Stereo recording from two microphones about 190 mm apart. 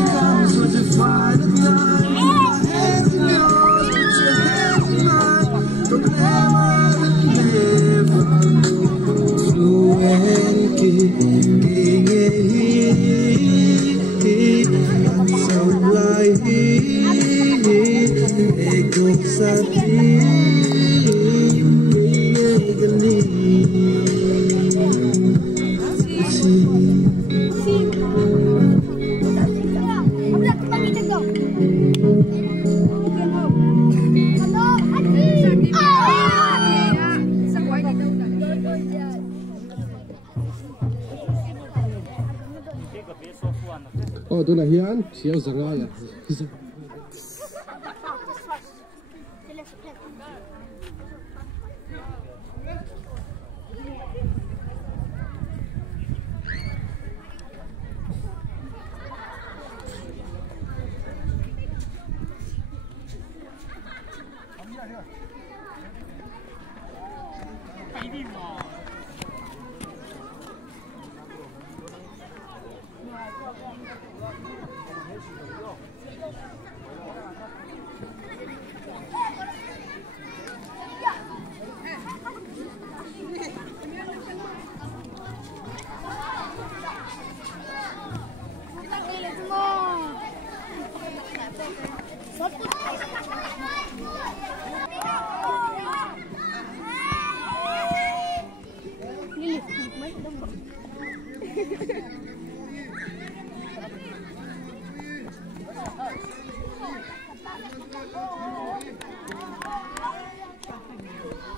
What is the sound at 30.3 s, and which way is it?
Music, 20° right (ahead or behind).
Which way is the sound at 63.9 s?
65° left (ahead or behind).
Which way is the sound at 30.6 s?
35° right (ahead or behind).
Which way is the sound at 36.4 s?
50° right (ahead or behind).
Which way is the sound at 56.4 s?
50° left (ahead or behind).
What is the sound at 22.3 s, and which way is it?
Music, 35° right (ahead or behind).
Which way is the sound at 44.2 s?
10° right (ahead or behind).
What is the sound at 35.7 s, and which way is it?
Music, centre (ahead or behind).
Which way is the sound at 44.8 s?
15° right (ahead or behind).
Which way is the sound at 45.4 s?
25° right (ahead or behind).